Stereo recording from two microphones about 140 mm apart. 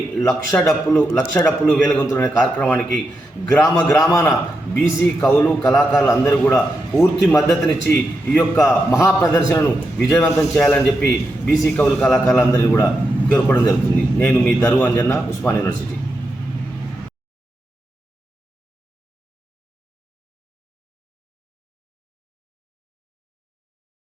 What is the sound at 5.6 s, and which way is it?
A man's voice, centre (ahead or behind).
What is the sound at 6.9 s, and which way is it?
A man's voice, 5° left (ahead or behind).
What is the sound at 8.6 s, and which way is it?
A man's voice, 20° left (ahead or behind).